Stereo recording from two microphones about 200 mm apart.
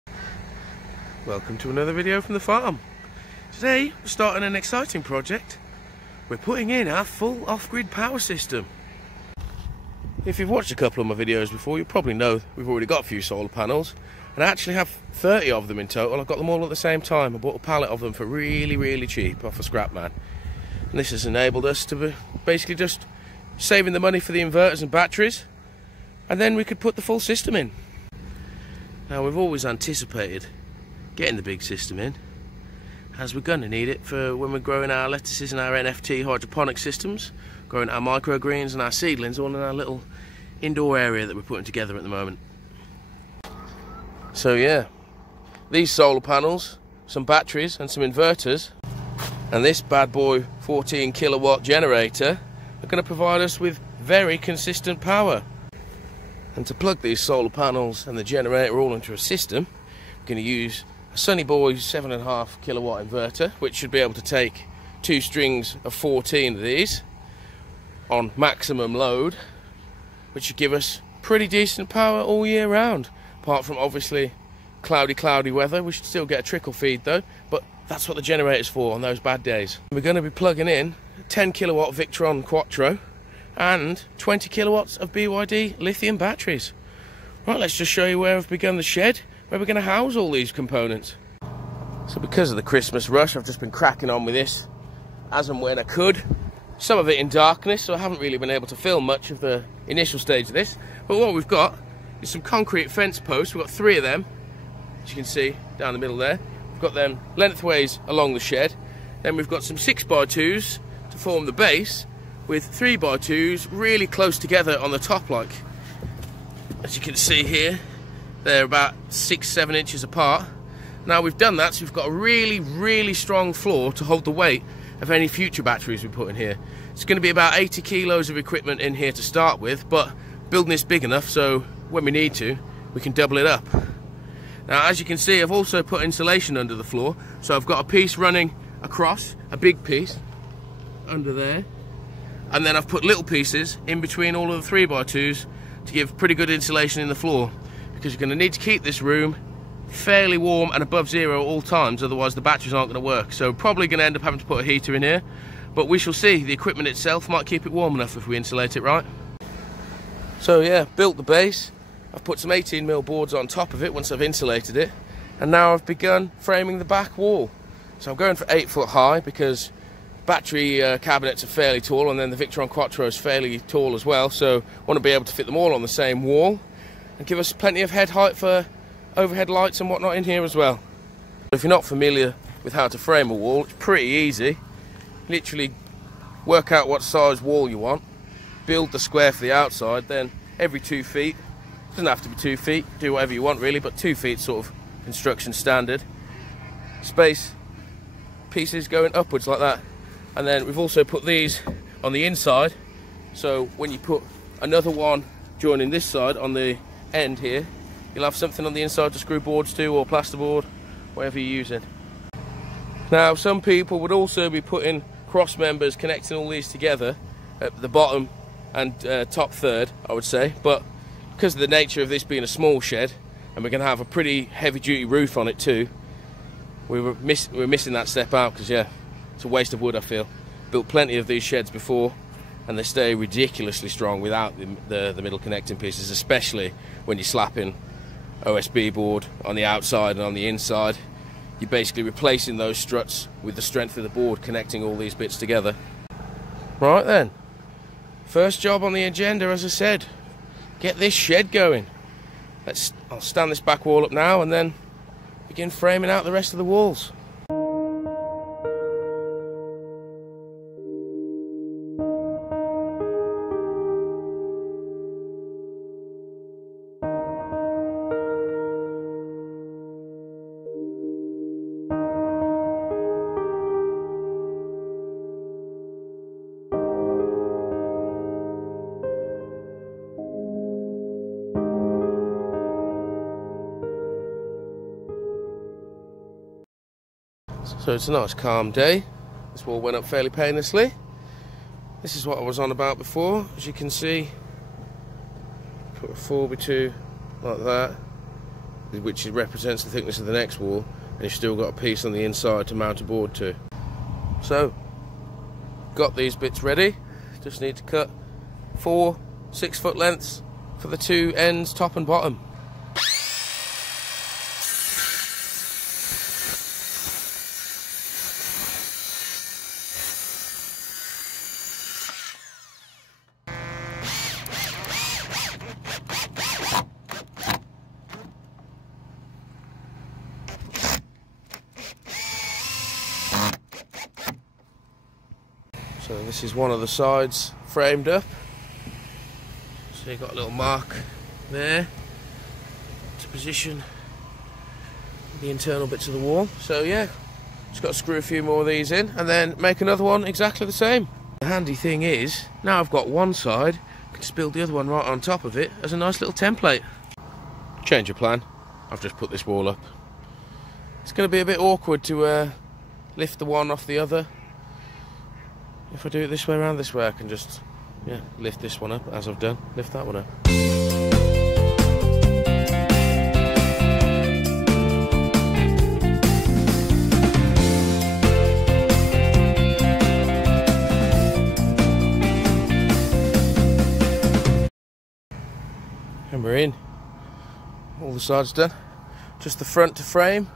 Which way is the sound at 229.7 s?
5° left (ahead or behind).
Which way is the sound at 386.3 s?
Centre (ahead or behind).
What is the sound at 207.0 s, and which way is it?
Speech, 5° right (ahead or behind).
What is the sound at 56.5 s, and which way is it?
Speech, 5° right (ahead or behind).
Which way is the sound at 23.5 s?
Centre (ahead or behind).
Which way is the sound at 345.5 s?
Centre (ahead or behind).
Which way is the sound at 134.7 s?
Centre (ahead or behind).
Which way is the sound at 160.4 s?
Centre (ahead or behind).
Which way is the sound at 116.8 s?
Centre (ahead or behind).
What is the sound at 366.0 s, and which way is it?
Speech, centre (ahead or behind).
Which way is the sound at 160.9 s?
Centre (ahead or behind).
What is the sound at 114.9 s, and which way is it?
Speech, centre (ahead or behind).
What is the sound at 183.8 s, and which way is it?
Speech, centre (ahead or behind).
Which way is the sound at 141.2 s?
30° right (ahead or behind).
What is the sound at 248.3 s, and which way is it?
Speech, centre (ahead or behind).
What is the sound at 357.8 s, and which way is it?
Speech, centre (ahead or behind).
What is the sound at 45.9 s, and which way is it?
Speech, centre (ahead or behind).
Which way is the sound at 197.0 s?
5° right (ahead or behind).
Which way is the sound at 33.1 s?
Centre (ahead or behind).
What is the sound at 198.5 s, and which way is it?
A man's voice, 5° left (ahead or behind).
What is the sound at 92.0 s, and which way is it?
Speech, centre (ahead or behind).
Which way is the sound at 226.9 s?
5° right (ahead or behind).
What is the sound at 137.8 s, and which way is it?
Speech, 5° left (ahead or behind).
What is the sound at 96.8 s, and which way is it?
Speech, centre (ahead or behind).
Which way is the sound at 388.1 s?
Centre (ahead or behind).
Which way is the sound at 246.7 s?
Centre (ahead or behind).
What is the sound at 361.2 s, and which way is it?
Speech, centre (ahead or behind).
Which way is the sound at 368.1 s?
Centre (ahead or behind).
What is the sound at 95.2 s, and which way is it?
Speech, 20° left (ahead or behind).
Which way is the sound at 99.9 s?
10° left (ahead or behind).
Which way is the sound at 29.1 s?
Centre (ahead or behind).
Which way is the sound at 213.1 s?
5° right (ahead or behind).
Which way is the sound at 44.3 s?
Centre (ahead or behind).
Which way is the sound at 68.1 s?
5° right (ahead or behind).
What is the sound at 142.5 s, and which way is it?
Speech, centre (ahead or behind).